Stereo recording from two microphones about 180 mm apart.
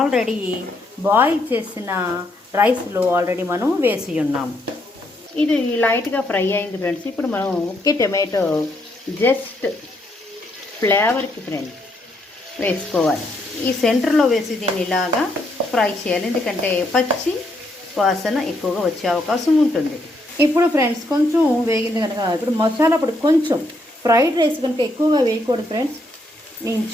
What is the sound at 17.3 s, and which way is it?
Stir, 5° left (ahead or behind).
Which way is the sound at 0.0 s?
5° right (ahead or behind).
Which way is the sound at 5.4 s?
5° left (ahead or behind).